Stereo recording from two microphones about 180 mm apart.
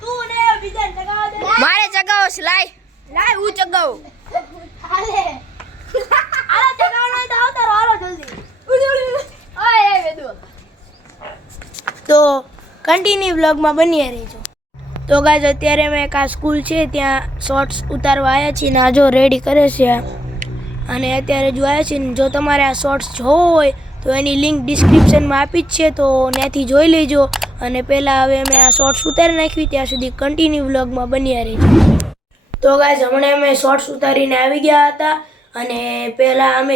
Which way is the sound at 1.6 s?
15° left (ahead or behind).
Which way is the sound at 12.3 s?
Centre (ahead or behind).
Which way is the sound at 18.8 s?
5° left (ahead or behind).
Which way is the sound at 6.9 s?
10° left (ahead or behind).